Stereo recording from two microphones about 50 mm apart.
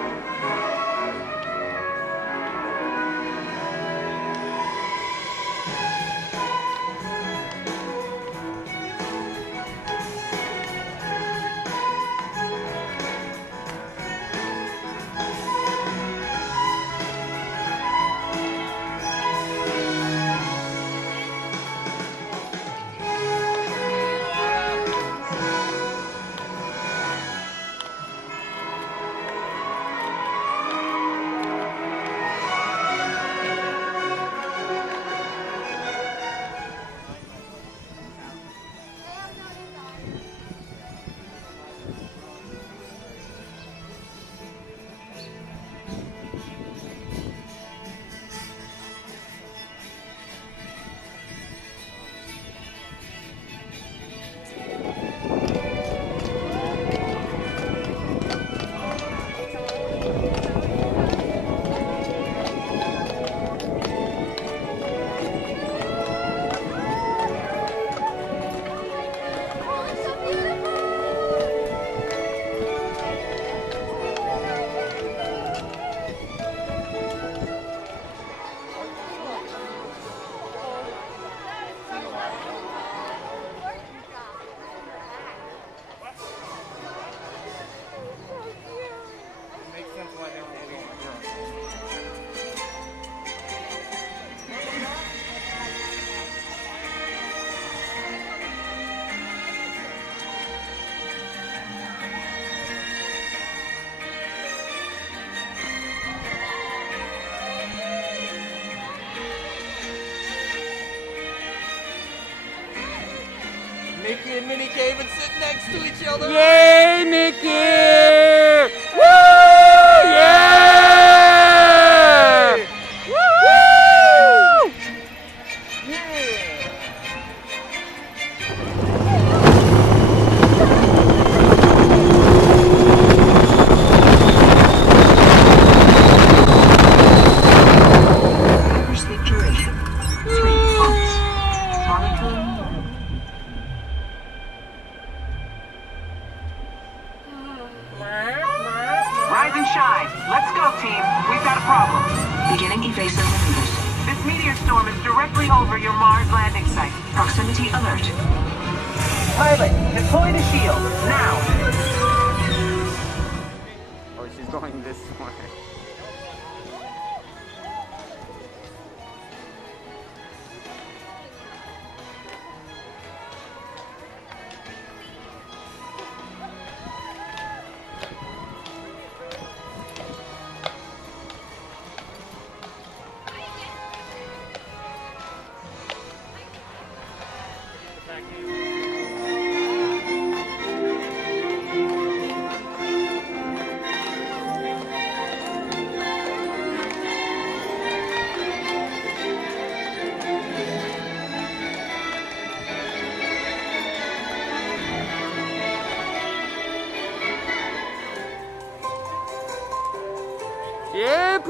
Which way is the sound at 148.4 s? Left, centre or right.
Centre.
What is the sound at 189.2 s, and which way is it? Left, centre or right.
Music, right.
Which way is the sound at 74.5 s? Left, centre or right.
Right.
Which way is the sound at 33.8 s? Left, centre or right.
Centre.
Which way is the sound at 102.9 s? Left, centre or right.
Right.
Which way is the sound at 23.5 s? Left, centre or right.
Left.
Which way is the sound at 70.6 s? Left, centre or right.
Left.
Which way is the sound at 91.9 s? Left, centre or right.
Right.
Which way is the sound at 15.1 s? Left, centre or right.
Left.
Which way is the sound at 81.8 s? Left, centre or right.
Right.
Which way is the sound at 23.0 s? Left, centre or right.
Left.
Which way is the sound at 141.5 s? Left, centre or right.
Centre.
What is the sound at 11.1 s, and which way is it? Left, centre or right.
Music, left.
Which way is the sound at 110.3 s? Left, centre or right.
Centre.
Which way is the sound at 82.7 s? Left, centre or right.
Right.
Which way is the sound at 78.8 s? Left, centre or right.
Right.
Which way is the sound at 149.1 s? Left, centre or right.
Centre.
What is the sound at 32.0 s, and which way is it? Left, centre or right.
Music, left.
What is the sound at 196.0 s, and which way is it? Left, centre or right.
Music, right.